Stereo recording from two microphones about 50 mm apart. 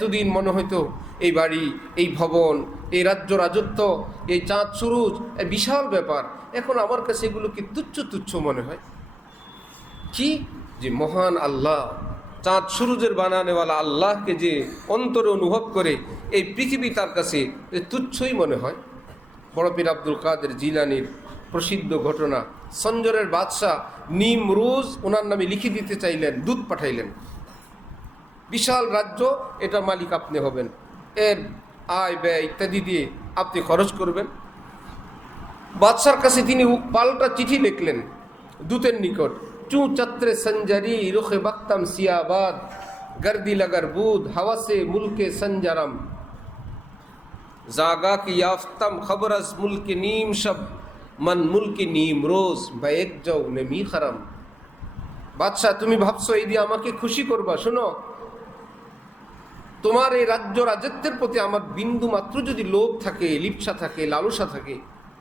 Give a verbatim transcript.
এতদিন মনে হইতো এই বাড়ি, এই ভবন, এই রাজ্য রাজত্ব, এই চাঁদ সুরুজ বিশাল ব্যাপার। এখন আমার কাছে এগুলোকে তুচ্ছ তুচ্ছ মনে হয়। কি যে মহান আল্লাহ, চাঁদ সুরুজের বানানেওয়ালা আল্লাহকে যে অন্তরে অনুভব করে, এই পৃথিবী তার কাছে তুচ্ছই মনে হয়। বড় পীর আব্দুল কাদের জিলানির প্রসিদ্ধ ঘটনা, সঞ্জরের বাদশাহ নিমরুজ ওনার নামে লিখে দিতে চাইলেন, দূত পাঠাইলেন, বিশাল রাজ্য, এটা মালিক আপনি হবেন, এর আয় ব্যয় ইত্যাদি দিয়ে আপনি খরচ করবেন। বাদশার কাছে তিনি পাল্টা চিঠি লিখলেন দূতের নিকট, চু চত্রে সঞ্জারি রুখে বক্তম সিয়াবাদ গর্দি লগর বুদ হাওয়াসে মুলকে সঞ্জারম জাগা কি याफ्तम खबर अज मुल्क नीम शब मन मुल्क नीम रोज बैक जाओ नेमी खरम। বাদশাহ, তুমি ভাবছো এই দিয়ে আমাকে খুশি করবা? শোনো, তোমার এই রাজ্য রাজত্বের প্রতি আমার বিন্দু মাত্র যদি লোভ থাকে, লিপ্সা থাকে, লালসা থাকে,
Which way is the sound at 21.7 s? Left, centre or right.
Right.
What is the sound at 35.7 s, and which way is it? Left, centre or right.
A man's voice, centre.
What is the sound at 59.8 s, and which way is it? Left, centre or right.
A man's voice, centre.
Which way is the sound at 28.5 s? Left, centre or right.
Centre.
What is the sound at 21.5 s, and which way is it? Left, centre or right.
Speech, right.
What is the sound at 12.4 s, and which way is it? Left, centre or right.
A man's voice, centre.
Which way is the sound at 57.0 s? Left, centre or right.
Right.